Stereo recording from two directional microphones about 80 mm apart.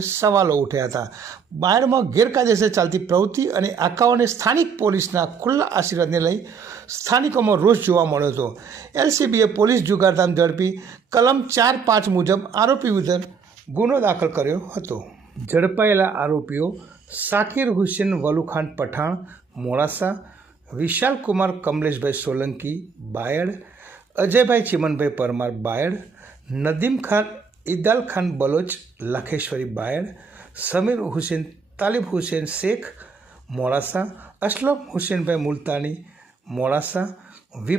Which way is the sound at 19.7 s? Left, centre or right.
Right.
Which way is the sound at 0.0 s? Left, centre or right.
Right.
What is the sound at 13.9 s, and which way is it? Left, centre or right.
Speech, right.